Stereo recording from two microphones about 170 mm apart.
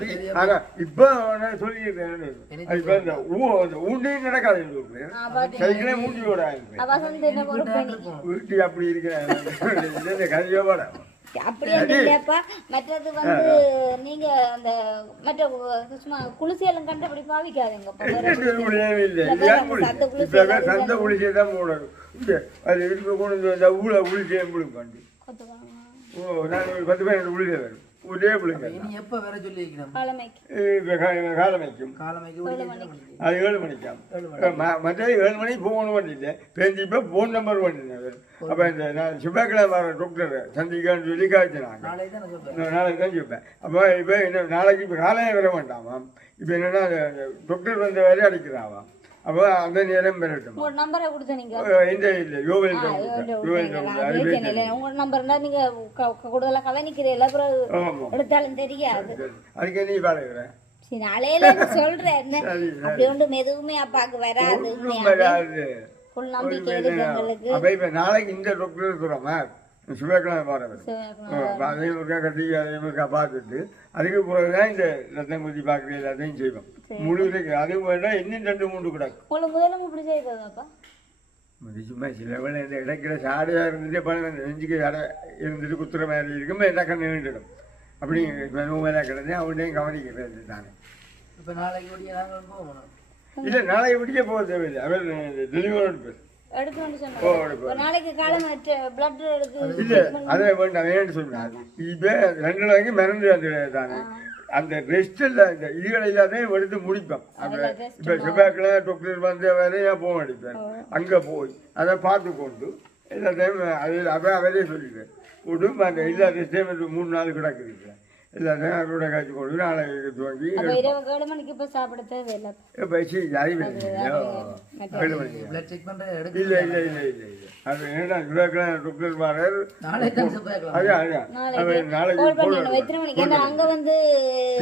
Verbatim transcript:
இப்ப சொல்லியிருக்கேன் ஊண்டி நடக்காது ஊண்டியோட வீட்டு அப்படி இருக்கிற கதையோட அப்படி இல்லையாப்பா. மற்றது வந்து நீங்க அந்த மற்ற சும்மா குளிசையெல்லாம் கண்டபடி பாவிக்காதுங்க. சந்த குளிசையை தான் போடணும். அது இருக்க கொண்டு ஊழ குளிசையும் பிடிப்பாண்டு. ஓ நான் ஒரு பத்து பேர் குளிசை வேணும். ஒரே பிள்ளைங்க எப்ப வேற சொல்லியிருக்கணும் காலமைக்கும் அது ஏழு மணிக்காம். மற்ற ஏழு மணிக்கு போகணும் பண்ணிட்டேன். பேருந்து இப்போ ஃபோன் நம்பர் பண்ணிட்டேன். அப்போ இந்த நான் செவ்வாய்க்கிழமை வர டாக்டர் சந்திக்கான்னு சொல்லி காய்ச்சினாங்க. நாளைக்கு தான் சொல்லிப்பேன். அப்போ இப்போ என்ன நாளைக்கு இப்போ காலையே வர வேண்டாமாம். இப்போ என்னன்னா டாக்டர் வந்த வேலையை அடிக்கிறாவாம். அப்போ அந்த நேரம் பெறட்டும். உங்க நம்பரை கொடுத்து நீங்க இந்த இல்ல யோவேல் உங்க நம்பர்னா நீங்க கூடுதலா கவனிக்கிறீங்க. அப்புறம் எடுத்தாலும் தெரியாது. அதுக்கு நீ பாருங்க. சரி நாளையில சொல்றேன். என்ன அப்படி ஒன்றும் எதுவுமே அப்பாக்கு வராது. ஃபுல் நம்பிக்கை இருக்கு எங்களுக்கு. அப்ப இப்ப நாளைக்கு இந்த டாக்டர் இருக்கிறோமா சுவேக்கிழமை பாருங்க. அதையும் ஒருக்கா கட்டி அதையும் ஒருக்கா பார்த்துட்டு அதுக்கு பிறகுதான் இந்த ரத்தம் குத்தி பார்க்குறது எல்லாத்தையும் செய்வோம். முழு அதுவும் வேண்டாம். இன்னும் ரெண்டு மூன்று கிடக்கும். முதல்ல இப்படி செய்யறதாப்பா சும்மா சில வேலை இந்த இடக்கிற சாடையாக இருந்துட்டு பணம் நெஞ்சுக்கு சாடை இருந்துட்டு குத்துற மாதிரி இருக்கும். டக்குன்னு நின்றுடும். அப்படி மேலே கிடந்து அவனையும் கவனிக்கிறது தானே. இப்போ நாளைக்கு போகணும். இல்லை நாளைக்கு விடிய போக தேவையில்லை. அவர் டெலிவரி பேர் நாளைக்கு காலம் இல்ல அதை வேண்டாம் வேணும்னு சொன்னார். இப்ப ரெண்டு நாளைக்கு மறந்து தானே அந்த ரெஸ்ட் இல்ல இந்த இதுகளை இல்லாத எடுத்து முடிப்பேன். இப்ப செவ்வாய்க்கிழமை டாக்டர் வந்து வேலையா போக அடிப்பேன். அங்க போய் அதை பார்த்து கொண்டு எல்லா டைம் அது அப்படியே அவரே சொல்லிடுவேன். உடம்பு அந்த எல்லா ரெஸ்டையும் மூணு நாள் கிடக்குது. எல்லாத்தையும் அவரோட காய்ச்சி கொண்டு நாளைக்கு துவங்கி ஏழு மணிக்கு இப்போ சாப்பிட தேவையில்லை. இல்லை இல்லை இல்லை இல்லை இல்லை அது என்னடா செவ்வாய்க்கிழமை டாக்டர் மாறார். நாளைக்கு நாளைக்கு அங்க வந்து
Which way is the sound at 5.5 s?
Centre (ahead or behind).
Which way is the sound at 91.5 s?
25° left (ahead or behind).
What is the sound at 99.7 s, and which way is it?
A man's voice, 10° right (ahead or behind).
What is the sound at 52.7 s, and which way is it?
A woman's voice, 30° left (ahead or behind).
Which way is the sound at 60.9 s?
30° left (ahead or behind).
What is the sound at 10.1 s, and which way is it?
A man's voice, 15° right (ahead or behind).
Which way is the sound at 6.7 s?
35° left (ahead or behind).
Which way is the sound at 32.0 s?
25° left (ahead or behind).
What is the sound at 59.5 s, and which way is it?
A man's voice, 10° right (ahead or behind).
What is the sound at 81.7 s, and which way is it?
A man's voice, 10° right (ahead or behind).